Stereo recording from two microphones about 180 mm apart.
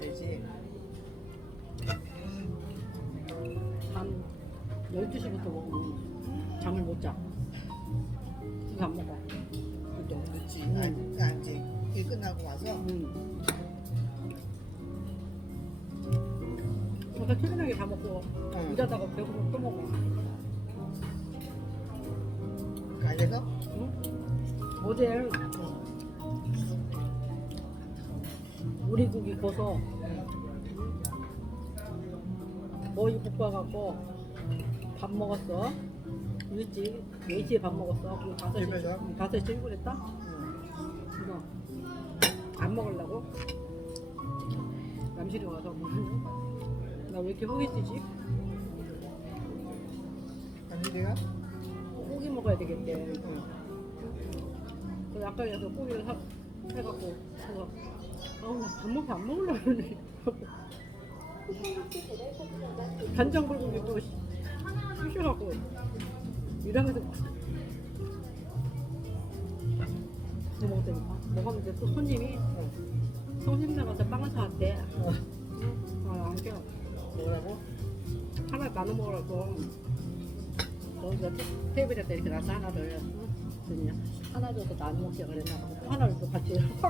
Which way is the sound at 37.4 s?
10° right (ahead or behind).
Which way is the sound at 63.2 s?
5° right (ahead or behind).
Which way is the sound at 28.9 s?
10° right (ahead or behind).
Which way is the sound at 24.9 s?
5° right (ahead or behind).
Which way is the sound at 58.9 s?
5° right (ahead or behind).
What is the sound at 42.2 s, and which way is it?
Clink, 5° right (ahead or behind).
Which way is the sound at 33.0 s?
5° right (ahead or behind).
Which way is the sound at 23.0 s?
20° left (ahead or behind).